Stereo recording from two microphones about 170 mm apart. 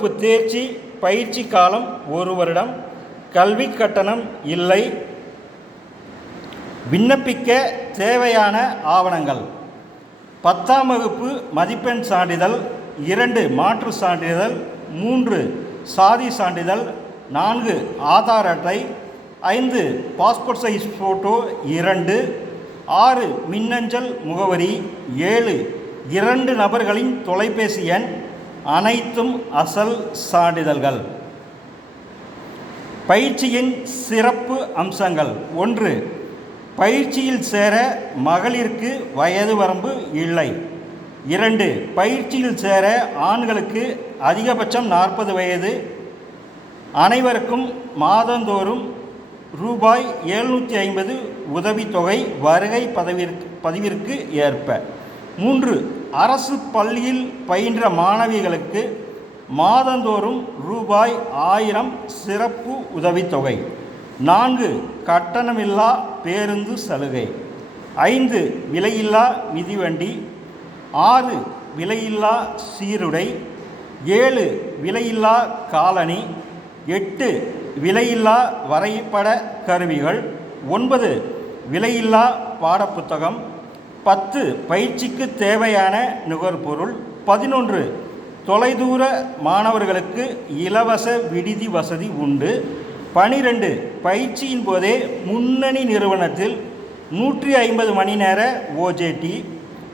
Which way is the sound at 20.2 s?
5° right (ahead or behind).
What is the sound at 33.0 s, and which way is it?
A man's voice, 5° right (ahead or behind).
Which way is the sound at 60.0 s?
5° right (ahead or behind).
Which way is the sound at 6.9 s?
5° right (ahead or behind).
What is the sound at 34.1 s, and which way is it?
A man's voice, 5° right (ahead or behind).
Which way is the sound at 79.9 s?
5° right (ahead or behind).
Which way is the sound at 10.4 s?
5° right (ahead or behind).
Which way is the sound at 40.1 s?
5° right (ahead or behind).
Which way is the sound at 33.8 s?
30° right (ahead or behind).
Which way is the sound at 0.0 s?
10° right (ahead or behind).